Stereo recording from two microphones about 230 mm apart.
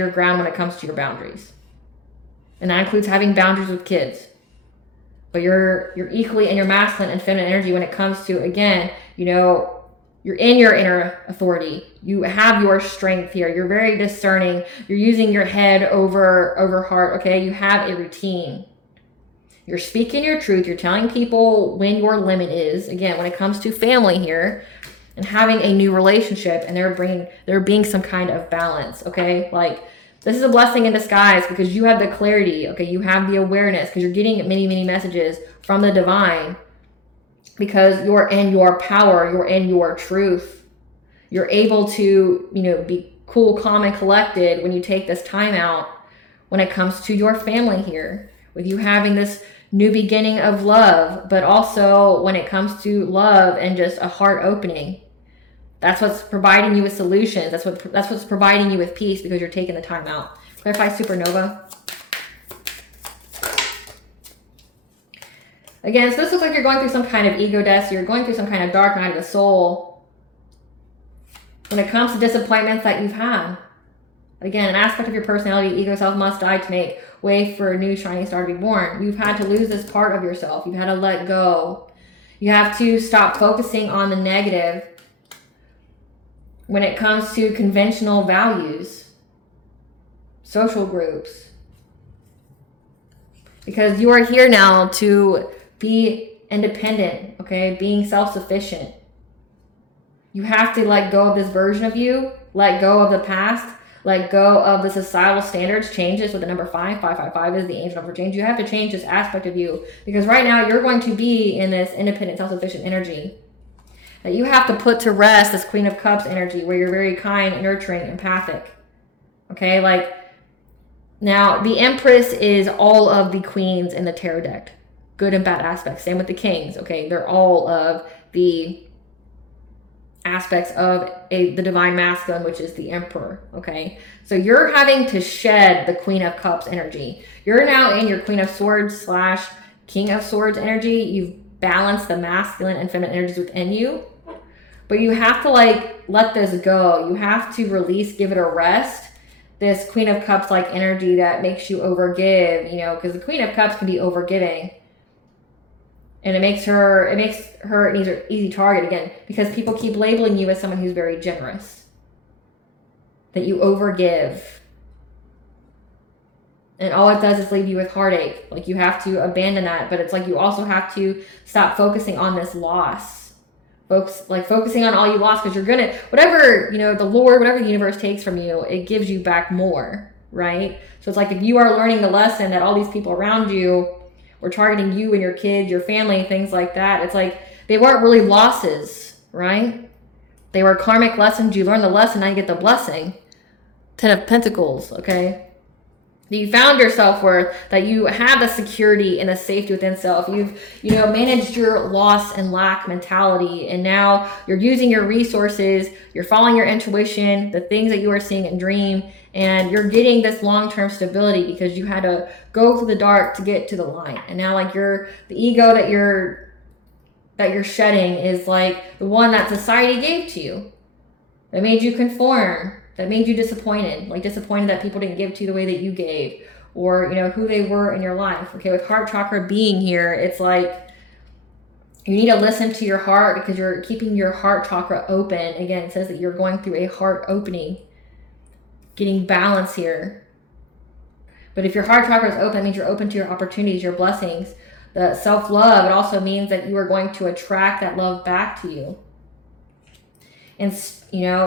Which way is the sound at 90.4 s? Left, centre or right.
Left.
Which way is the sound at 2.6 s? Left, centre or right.
Left.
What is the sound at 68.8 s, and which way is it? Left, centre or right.
A woman's voice, left.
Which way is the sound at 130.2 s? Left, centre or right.
Left.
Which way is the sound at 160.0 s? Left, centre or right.
Left.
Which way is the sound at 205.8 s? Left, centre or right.
Left.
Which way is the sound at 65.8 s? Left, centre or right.
Left.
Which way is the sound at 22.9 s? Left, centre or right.
Left.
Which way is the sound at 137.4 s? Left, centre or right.
Left.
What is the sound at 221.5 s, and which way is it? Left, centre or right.
Speech, left.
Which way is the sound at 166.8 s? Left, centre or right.
Left.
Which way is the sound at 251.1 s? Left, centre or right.
Left.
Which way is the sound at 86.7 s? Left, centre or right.
Left.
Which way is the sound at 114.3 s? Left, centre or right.
Left.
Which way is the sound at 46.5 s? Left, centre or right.
Left.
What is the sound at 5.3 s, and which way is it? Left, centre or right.
A woman's voice, left.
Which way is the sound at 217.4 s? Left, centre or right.
Left.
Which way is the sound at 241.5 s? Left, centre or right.
Left.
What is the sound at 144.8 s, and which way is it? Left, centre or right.
A woman's voice, left.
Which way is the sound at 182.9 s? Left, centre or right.
Left.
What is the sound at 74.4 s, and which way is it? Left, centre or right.
A woman's voice, left.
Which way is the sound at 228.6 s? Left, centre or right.
Left.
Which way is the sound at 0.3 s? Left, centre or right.
Left.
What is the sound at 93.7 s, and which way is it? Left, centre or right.
Speech, left.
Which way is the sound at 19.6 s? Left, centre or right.
Left.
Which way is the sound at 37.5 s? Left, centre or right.
Left.